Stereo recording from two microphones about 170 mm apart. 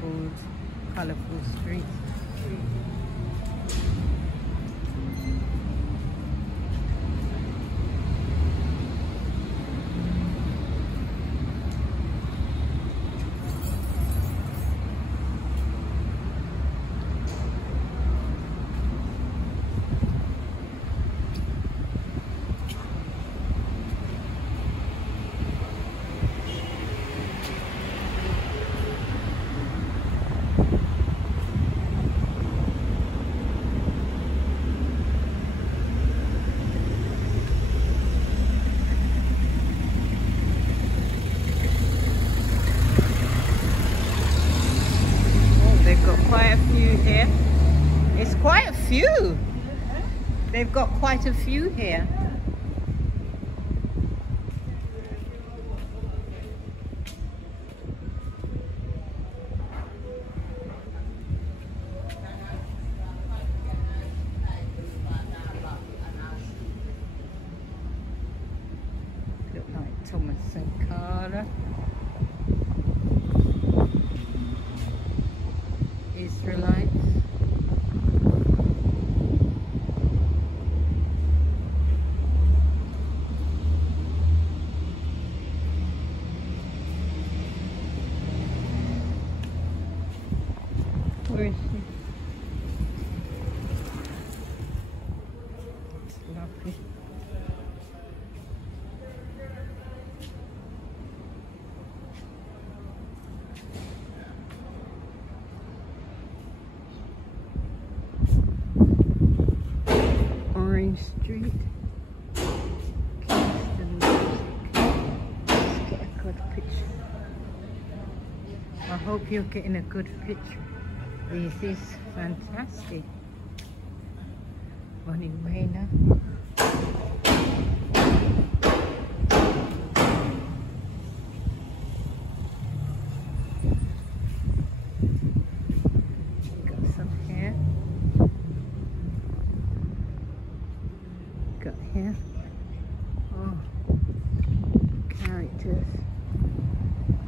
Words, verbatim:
colorful, colorful street. Quite a few here. It's quite a few. They've got quite a few here. Look like Thomas Sankara. Israelites. Where is she? It's lovely. Street, Kingston Music. Let's get a good picture. I hope you're getting a good picture. This is fantastic. Ronnie Rayner. Got some here. Got here. Oh, characters.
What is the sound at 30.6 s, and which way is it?
Wind, 35° right (ahead or behind).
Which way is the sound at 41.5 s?
35° right (ahead or behind).